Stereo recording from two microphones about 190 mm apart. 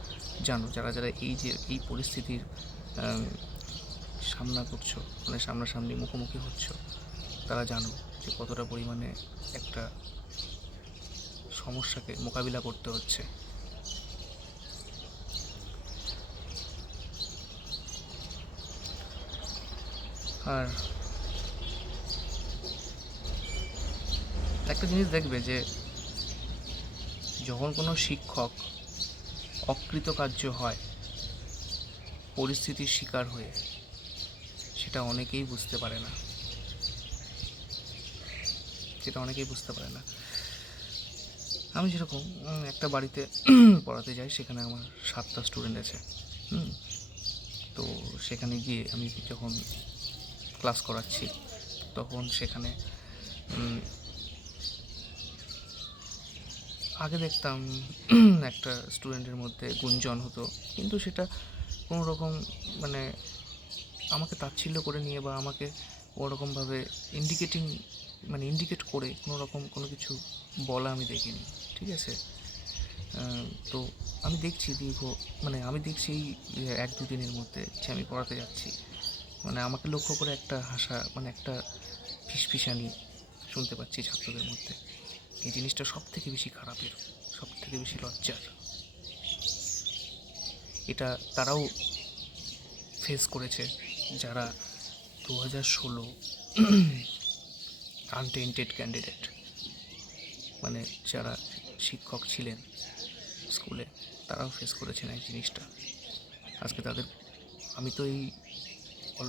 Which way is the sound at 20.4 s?
5° left (ahead or behind).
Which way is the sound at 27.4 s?
5° left (ahead or behind).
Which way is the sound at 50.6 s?
5° left (ahead or behind).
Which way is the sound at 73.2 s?
5° left (ahead or behind).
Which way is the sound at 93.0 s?
5° left (ahead or behind).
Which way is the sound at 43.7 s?
5° left (ahead or behind).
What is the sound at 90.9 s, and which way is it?
Speech, 5° left (ahead or behind).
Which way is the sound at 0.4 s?
5° left (ahead or behind).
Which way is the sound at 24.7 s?
5° left (ahead or behind).